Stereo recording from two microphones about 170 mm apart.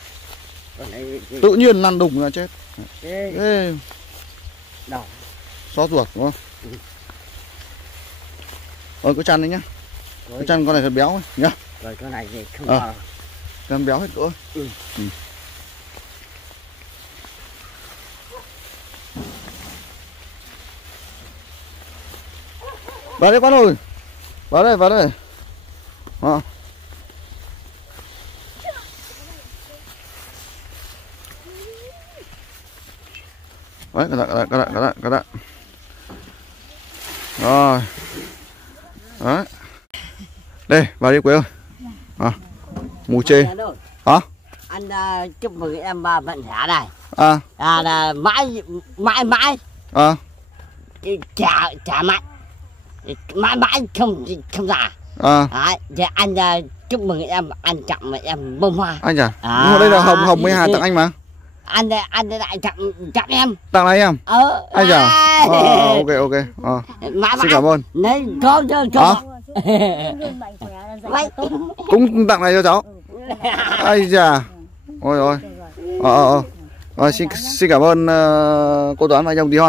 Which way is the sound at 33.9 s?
25° left (ahead or behind).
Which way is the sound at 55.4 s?
20° right (ahead or behind).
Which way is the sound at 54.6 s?
15° right (ahead or behind).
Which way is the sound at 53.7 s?
45° right (ahead or behind).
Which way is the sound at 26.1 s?
45° left (ahead or behind).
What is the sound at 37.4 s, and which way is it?
Speech, 15° left (ahead or behind).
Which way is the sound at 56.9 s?
20° right (ahead or behind).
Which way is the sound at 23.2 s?
45° left (ahead or behind).